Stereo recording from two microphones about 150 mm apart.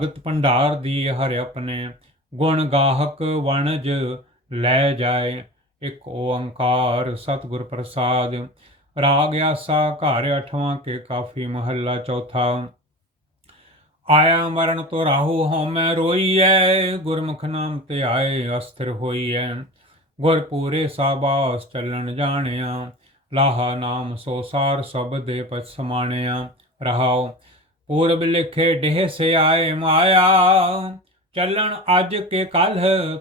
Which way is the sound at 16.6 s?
40° right (ahead or behind).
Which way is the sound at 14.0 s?
40° right (ahead or behind).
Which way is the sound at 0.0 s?
40° right (ahead or behind).